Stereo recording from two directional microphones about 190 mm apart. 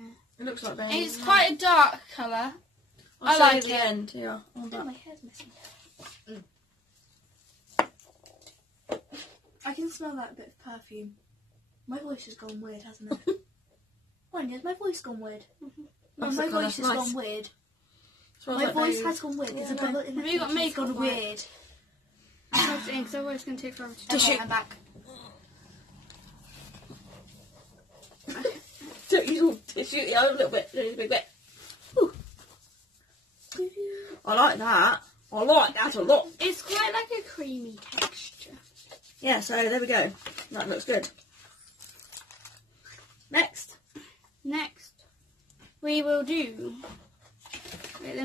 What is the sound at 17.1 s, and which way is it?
Speech, 15° right (ahead or behind).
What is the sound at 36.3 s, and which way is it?
Speech, centre (ahead or behind).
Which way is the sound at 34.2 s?
15° left (ahead or behind).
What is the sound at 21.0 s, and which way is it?
Speech, 10° right (ahead or behind).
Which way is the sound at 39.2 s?
15° left (ahead or behind).